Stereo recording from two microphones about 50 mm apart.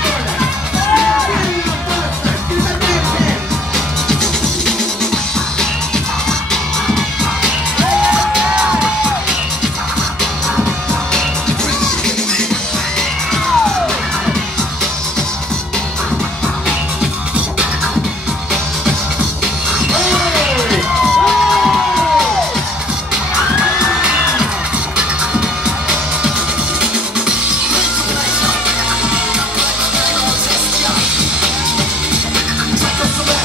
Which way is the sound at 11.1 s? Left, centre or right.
Centre.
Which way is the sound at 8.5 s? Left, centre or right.
Centre.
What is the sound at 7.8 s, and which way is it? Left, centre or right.
Music, right.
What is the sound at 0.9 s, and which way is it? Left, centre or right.
Music, centre.